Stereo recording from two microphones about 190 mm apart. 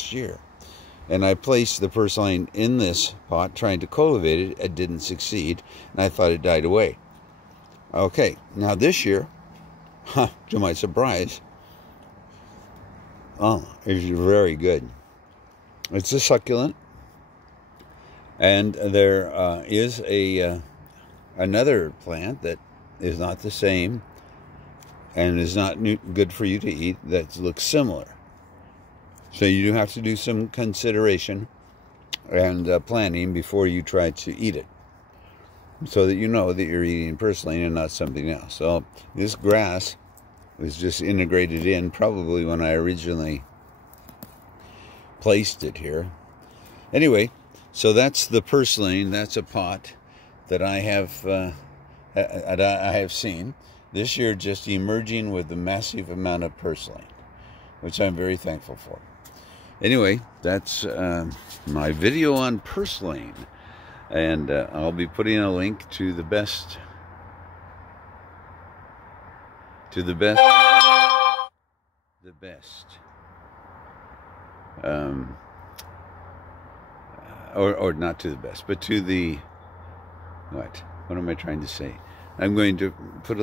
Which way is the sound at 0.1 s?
35° left (ahead or behind).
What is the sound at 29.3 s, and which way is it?
Speech, 35° left (ahead or behind).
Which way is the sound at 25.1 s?
40° left (ahead or behind).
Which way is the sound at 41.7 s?
40° left (ahead or behind).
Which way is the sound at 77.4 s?
Centre (ahead or behind).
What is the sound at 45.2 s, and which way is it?
Speech, 35° left (ahead or behind).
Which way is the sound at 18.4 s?
30° left (ahead or behind).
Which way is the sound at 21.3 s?
35° left (ahead or behind).